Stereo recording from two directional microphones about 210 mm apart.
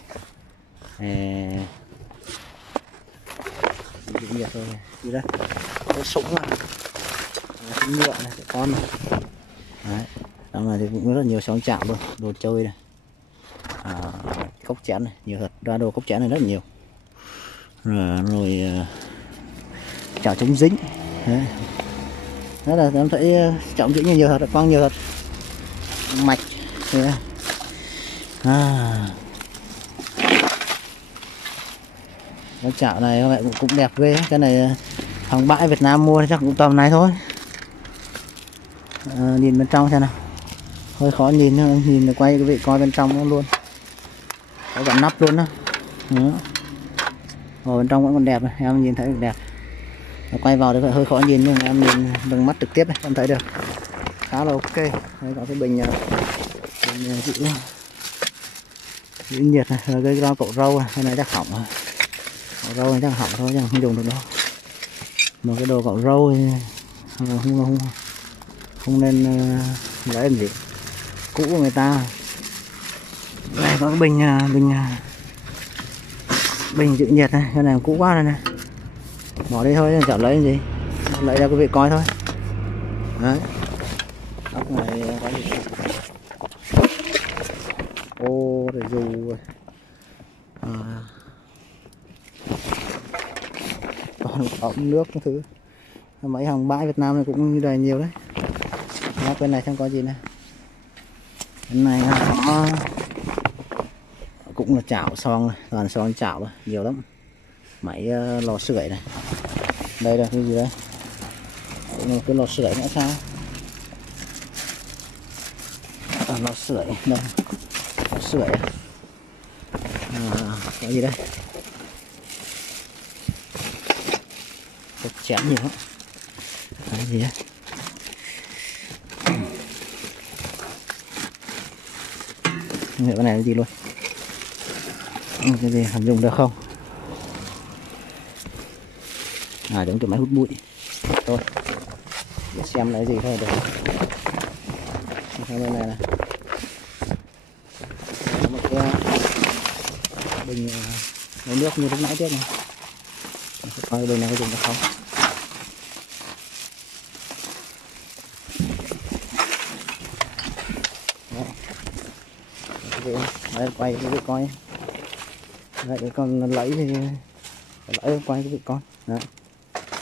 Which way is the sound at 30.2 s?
Centre (ahead or behind).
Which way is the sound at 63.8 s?
15° left (ahead or behind).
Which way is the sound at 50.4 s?
25° left (ahead or behind).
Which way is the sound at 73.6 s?
5° left (ahead or behind).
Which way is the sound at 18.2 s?
25° left (ahead or behind).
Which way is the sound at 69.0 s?
10° left (ahead or behind).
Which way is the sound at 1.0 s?
25° left (ahead or behind).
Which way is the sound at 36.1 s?
5° left (ahead or behind).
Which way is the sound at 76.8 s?
10° left (ahead or behind).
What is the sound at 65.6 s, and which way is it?
Speech, 20° left (ahead or behind).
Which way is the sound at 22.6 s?
20° left (ahead or behind).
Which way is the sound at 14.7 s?
15° left (ahead or behind).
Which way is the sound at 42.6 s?
15° left (ahead or behind).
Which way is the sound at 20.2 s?
15° left (ahead or behind).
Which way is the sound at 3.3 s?
Centre (ahead or behind).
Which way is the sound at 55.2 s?
15° left (ahead or behind).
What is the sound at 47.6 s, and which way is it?
Speech, 5° left (ahead or behind).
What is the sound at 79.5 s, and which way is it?
Speech, 10° left (ahead or behind).